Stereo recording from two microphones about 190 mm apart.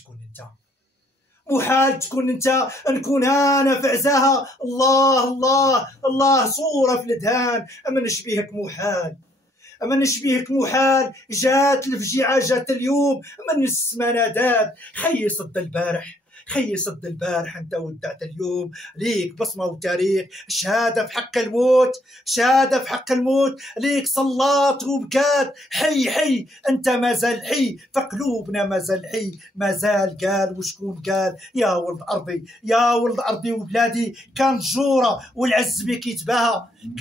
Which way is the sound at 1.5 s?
15° left (ahead or behind).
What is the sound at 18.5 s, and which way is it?
Speech, centre (ahead or behind).